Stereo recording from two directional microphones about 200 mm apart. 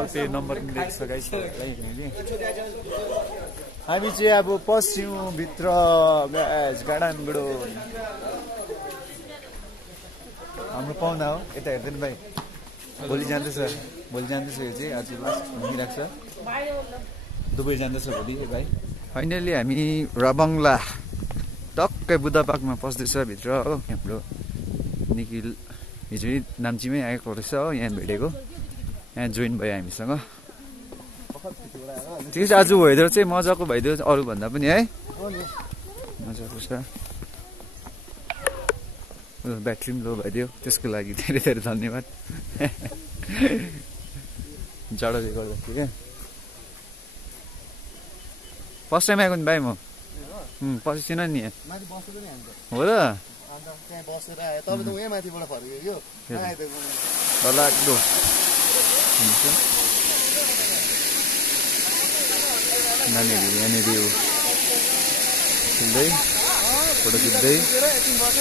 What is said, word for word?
पे नम्बर देख्छ गाइस हामी चाहिँ अब पस्यौं भित्र गाइस गाडानगडो हाम्रो पाहुना हो यता हेर्दैन भाइ भोलि जाँदैछ भोलि जाँदैछ यो चाहिँ आज लास्ट घुमिरहेको छ दुबई जाँदैछ भोलि भाइ फाइनली हामी रबङ्ला टक्कै बुद्ध पार्कमा पस्दैछ भित्र हो हाम्रो निखिल हिजो नाम्चीमै आएको रहेछ हो यहाँ भेटेको यहाँ जोइन भयो हामीसँग ठिकै छ आज वेदर चाहिँ मजाको भइदियो अरू भन्दा पनि है मजाको छ ब्याट्री पनि लो भइदियो त्यसको लागि धेरै धेरै धन्यवाद जाडोले गर्दा क्या फर्स्ट टाइम आएको नि भाइ म पछि नि यहाँ हो र डरलाग्दो नानीहरू यहाँनिर खेल्दै फोटो खिच्दै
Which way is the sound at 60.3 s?
50° right (ahead or behind).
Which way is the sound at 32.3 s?
10° left (ahead or behind).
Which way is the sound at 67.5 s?
55° right (ahead or behind).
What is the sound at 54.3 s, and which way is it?
Speech, 45° left (ahead or behind).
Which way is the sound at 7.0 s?
10° left (ahead or behind).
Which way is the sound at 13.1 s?
15° left (ahead or behind).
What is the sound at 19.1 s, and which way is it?
Speech, 5° left (ahead or behind).